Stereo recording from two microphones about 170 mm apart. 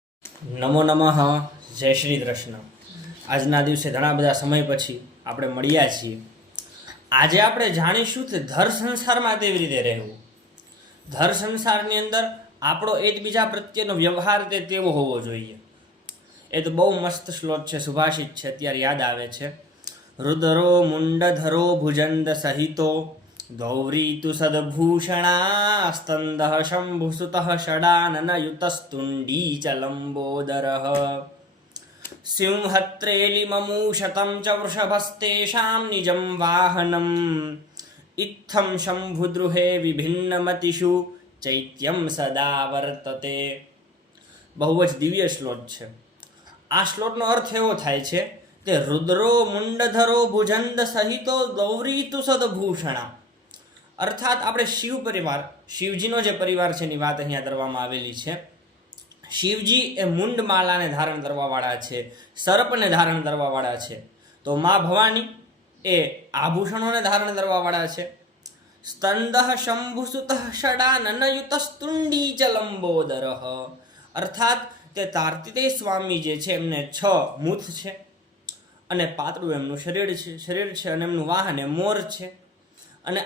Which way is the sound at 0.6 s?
25° right (ahead or behind).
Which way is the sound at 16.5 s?
25° right (ahead or behind).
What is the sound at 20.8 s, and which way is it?
Speech, 25° right (ahead or behind).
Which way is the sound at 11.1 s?
25° right (ahead or behind).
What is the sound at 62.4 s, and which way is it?
Speech, 25° right (ahead or behind).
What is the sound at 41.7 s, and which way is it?
Speech, 25° right (ahead or behind).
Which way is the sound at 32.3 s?
20° right (ahead or behind).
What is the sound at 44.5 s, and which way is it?
Speech, 25° right (ahead or behind).